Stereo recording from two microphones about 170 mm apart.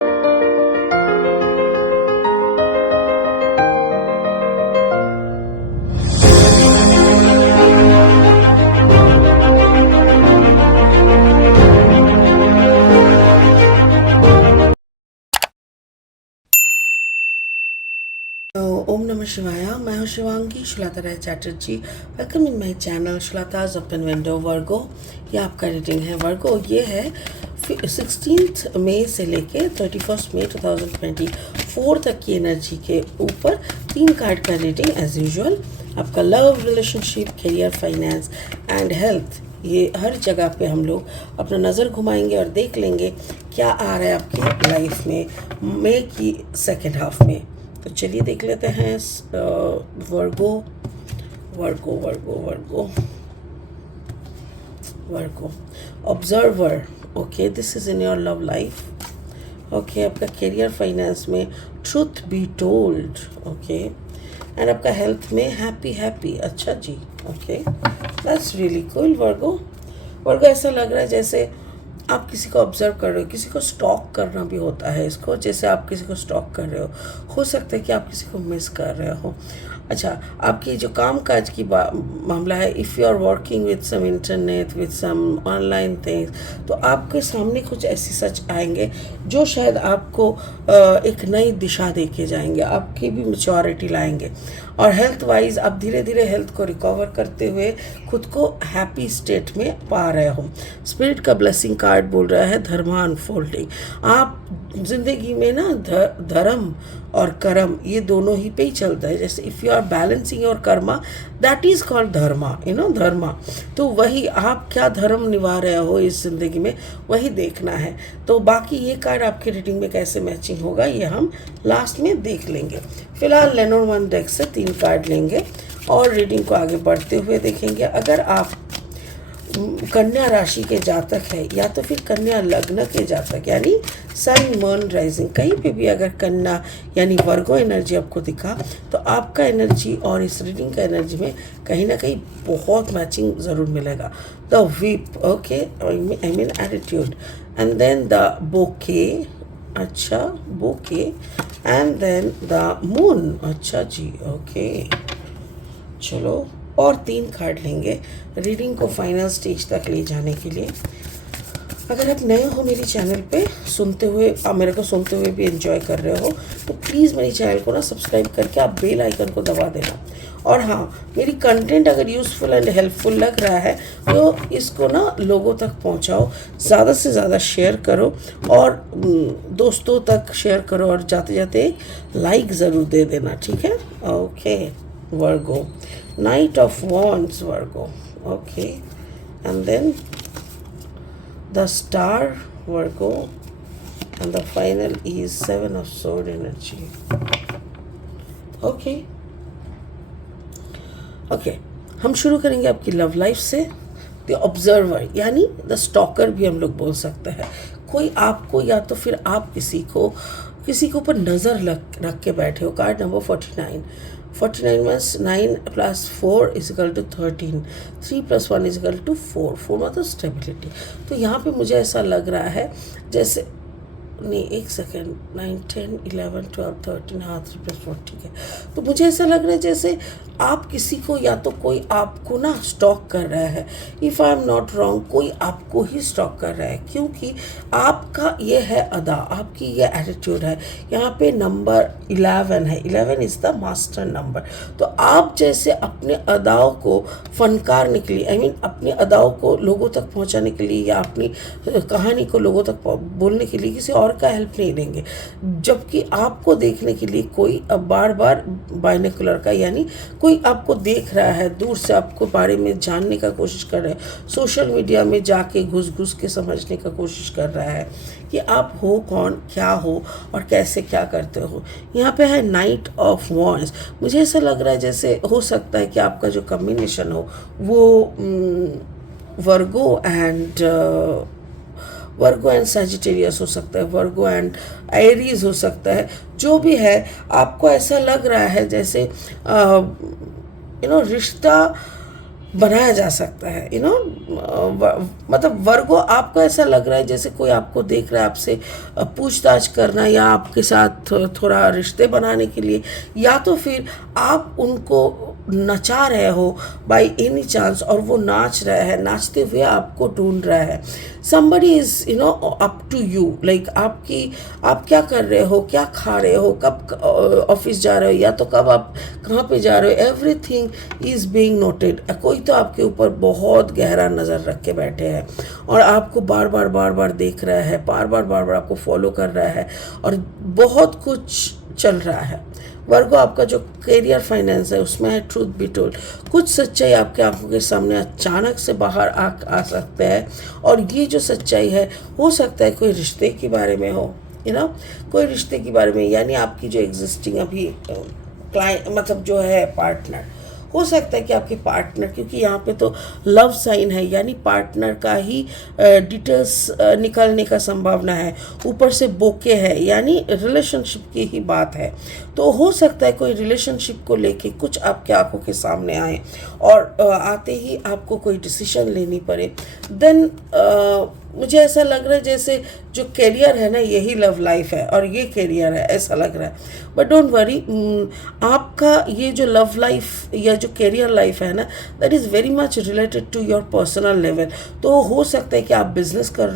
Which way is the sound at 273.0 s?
55° right (ahead or behind).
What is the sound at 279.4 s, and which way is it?
Speech, 55° right (ahead or behind).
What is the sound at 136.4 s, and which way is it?
Speech, 50° right (ahead or behind).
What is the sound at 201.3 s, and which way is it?
A man's voice, 45° right (ahead or behind).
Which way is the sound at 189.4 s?
45° right (ahead or behind).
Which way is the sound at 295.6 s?
60° right (ahead or behind).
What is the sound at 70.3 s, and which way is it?
Speech, 35° right (ahead or behind).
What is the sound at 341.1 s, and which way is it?
Speech, 60° right (ahead or behind).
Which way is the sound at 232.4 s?
55° right (ahead or behind).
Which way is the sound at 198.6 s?
35° right (ahead or behind).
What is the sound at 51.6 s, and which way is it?
Speech, 45° right (ahead or behind).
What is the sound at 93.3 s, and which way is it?
A woman's voice, 50° right (ahead or behind).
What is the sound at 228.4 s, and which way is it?
Speech, 60° right (ahead or behind).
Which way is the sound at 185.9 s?
50° right (ahead or behind).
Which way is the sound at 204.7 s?
55° right (ahead or behind).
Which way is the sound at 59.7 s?
50° right (ahead or behind).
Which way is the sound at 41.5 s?
35° right (ahead or behind).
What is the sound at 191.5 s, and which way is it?
Speech, 55° right (ahead or behind).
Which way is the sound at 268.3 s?
45° right (ahead or behind).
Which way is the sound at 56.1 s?
55° right (ahead or behind).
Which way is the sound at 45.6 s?
50° right (ahead or behind).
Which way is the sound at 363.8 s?
50° right (ahead or behind).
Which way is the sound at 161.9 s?
55° right (ahead or behind).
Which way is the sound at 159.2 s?
55° right (ahead or behind).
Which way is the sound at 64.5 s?
50° right (ahead or behind).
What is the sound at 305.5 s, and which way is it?
Speech, 60° right (ahead or behind).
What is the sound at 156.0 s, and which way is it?
Speech, 35° right (ahead or behind).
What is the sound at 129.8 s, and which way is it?
A woman's voice, 45° right (ahead or behind).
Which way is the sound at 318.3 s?
60° right (ahead or behind).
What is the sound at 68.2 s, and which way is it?
Speech, 55° right (ahead or behind).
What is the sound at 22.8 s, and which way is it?
Speech, 50° right (ahead or behind).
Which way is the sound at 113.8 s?
50° right (ahead or behind).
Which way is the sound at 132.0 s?
55° right (ahead or behind).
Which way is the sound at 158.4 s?
55° right (ahead or behind).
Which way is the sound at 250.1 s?
60° right (ahead or behind).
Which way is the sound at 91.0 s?
45° right (ahead or behind).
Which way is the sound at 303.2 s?
60° right (ahead or behind).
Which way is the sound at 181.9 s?
45° right (ahead or behind).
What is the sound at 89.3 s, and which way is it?
A woman's voice, 30° right (ahead or behind).